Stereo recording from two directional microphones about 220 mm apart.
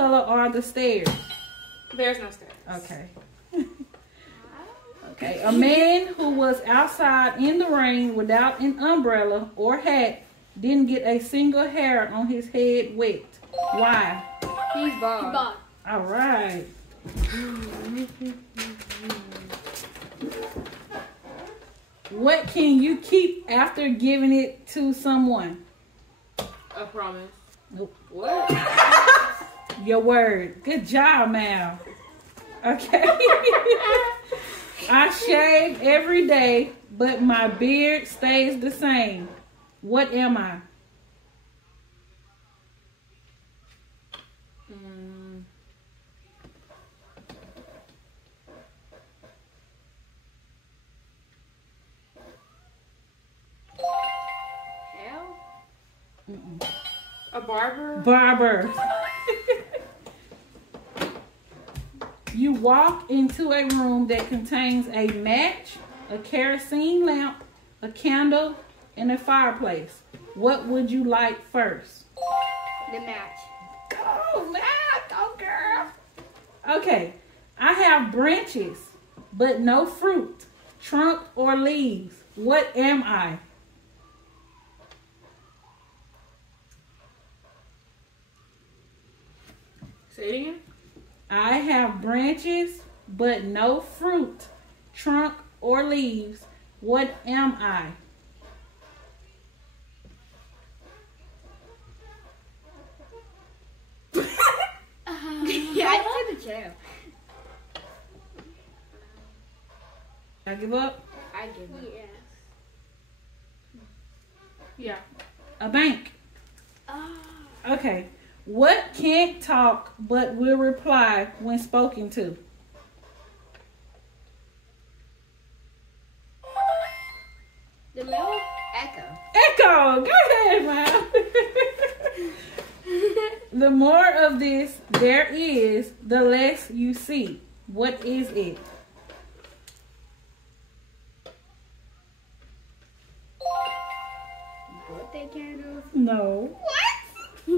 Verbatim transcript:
Or the stairs? There's no stairs. Okay. Okay. A man who was outside in the rain without an umbrella or hat didn't get a single hair on his head wet. Why? He's bald. bald. All right. What can you keep after giving it to someone? A promise. Nope. What? Your word. Good job, Mal. Okay. I shave every day, but my beard stays the same. What am I? Mm. Hell? Mm-mm. A barber? Barber. You walk into a room that contains a match, a kerosene lamp, a candle, and a fireplace. What would you like first? The match. Go, man. Go, girl. Okay. I have branches, but no fruit, trunk, or leaves. What am I? Say it again. I have branches, but no fruit, trunk, or leaves. What am I? uh, yeah, I said the chair. I give up? I give up. Yes. Yeah. A bank. Oh. Okay. What can't talk but will reply when spoken to? The middle? Echo. Echo! Go ahead, man. The more of this there is, the less you see. What is it? Birthday candles? No. What?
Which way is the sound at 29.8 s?
50° right (ahead or behind).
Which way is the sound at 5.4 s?
50° right (ahead or behind).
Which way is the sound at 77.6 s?
50° right (ahead or behind).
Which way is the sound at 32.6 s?
45° right (ahead or behind).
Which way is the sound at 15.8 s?
50° right (ahead or behind).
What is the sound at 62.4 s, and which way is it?
Speech, 50° right (ahead or behind).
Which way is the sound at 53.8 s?
5° right (ahead or behind).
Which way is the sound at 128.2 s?
5° right (ahead or behind).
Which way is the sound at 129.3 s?
45° right (ahead or behind).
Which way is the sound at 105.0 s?
5° left (ahead or behind).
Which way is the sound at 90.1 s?
15° right (ahead or behind).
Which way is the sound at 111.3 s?
5° right (ahead or behind).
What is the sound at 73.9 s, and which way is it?
Music, 50° right (ahead or behind).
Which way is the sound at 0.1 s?
50° right (ahead or behind).